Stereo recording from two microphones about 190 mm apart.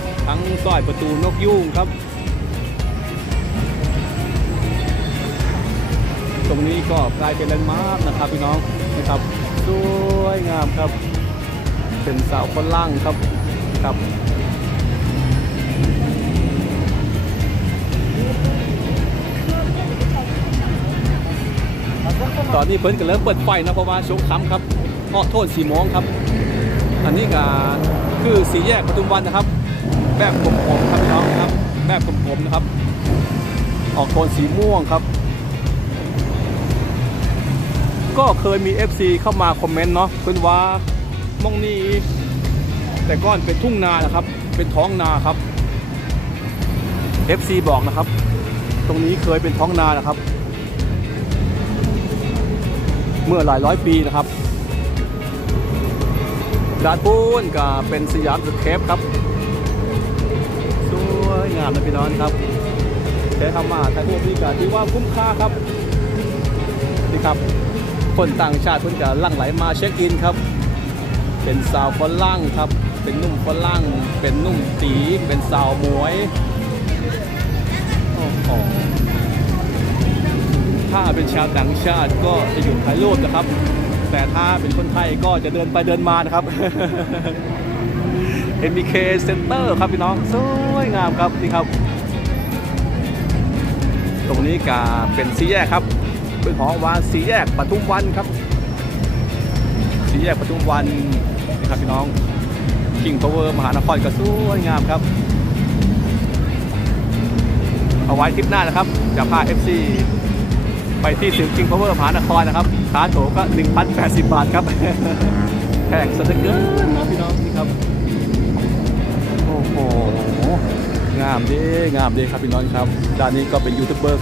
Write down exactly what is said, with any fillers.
ทั้งซอยประตูนกยูงครับตรงนี้ก็กลายเป็นแลนด์มาร์คนะครับพี่น้องนะครับสวยงามครับเป็นเสาคนล่างครับครับตอนนี้เพิ่นก็เริ่มเปิดไฟนะเพราะว่าช่วงค่ำครับออกโทษสี่โมงครับอันนี้ก็คือสี่แยกปทุมวันนะครับแบบกลมๆครับพี่น้องครับแบบกลมๆนะครับออกโทนสีม่วงครับก็เคยมี เอฟ ซี เข้ามาคอมเมนต์เนาะเพิ่นว่ามองนี้แต่ก้อนเป็นทุ่งนานะครับเป็นท้องนาครับ เอฟ ซี บอกนะครับตรงนี้เคยเป็นท้องนานะครับเมื่อหลายร้อยปีนะครับด้านบนก็เป็นสยามสเคปครับสวยงามนะพี่น้องครับใช้คำว่าแต่พวกนี้ก็ที่ว่าคุ้มค่าครับนี่ครับคนต่างชาติเพิ่งจะลั่งไหลมาเช็คอินครับเป็นสาวฝรั่งครับเป็นนุ่มฝรั่งเป็นนุ่มตีเป็นสาวมวยโอ้โหถ้าเป็นชาวต่างชาติก็จะอยู่ถ่ายรูปนะครับแต่ถ้าเป็นคนไทยก็จะเดินไปเดินมานะครับ เอ็ม บี เค Center ครับพี่น้องสวยงามครับนี่ครับตรงนี้ก็เป็นสี่แยกครับเป็นของว่าสี่แยกปทุมวันครับสี่แยกปทุมวันนี่ครับพี่น้อง King Power มหานครก็สวยงามครับเอาไว้คลิปหน้านะครับจะพา เอฟ ซี ไปที่ศูนย์ King Power มหานครนะครับค่าตั๋วก็ หนึ่งพันแปดสิบบาทครับแพงสุดเกินนะพี่น้องนี่ครับโอ้โหงามดีงามดีครับพี่น้องครับด้านนี้ก็เป็นยูทูบเบอร์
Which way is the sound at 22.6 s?
25° right (ahead or behind).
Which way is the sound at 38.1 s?
10° right (ahead or behind).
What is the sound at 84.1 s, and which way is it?
Speech, 30° right (ahead or behind).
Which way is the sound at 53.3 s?
15° right (ahead or behind).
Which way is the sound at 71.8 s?
25° right (ahead or behind).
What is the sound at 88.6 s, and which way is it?
Speech, centre (ahead or behind).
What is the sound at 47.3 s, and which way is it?
Speech, 10° right (ahead or behind).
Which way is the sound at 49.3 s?
15° right (ahead or behind).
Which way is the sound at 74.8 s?
25° right (ahead or behind).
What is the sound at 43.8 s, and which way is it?
Speech, 35° right (ahead or behind).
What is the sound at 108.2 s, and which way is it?
Speech, 5° right (ahead or behind).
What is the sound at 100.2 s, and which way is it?
Speech, centre (ahead or behind).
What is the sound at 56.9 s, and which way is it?
Speech, 15° right (ahead or behind).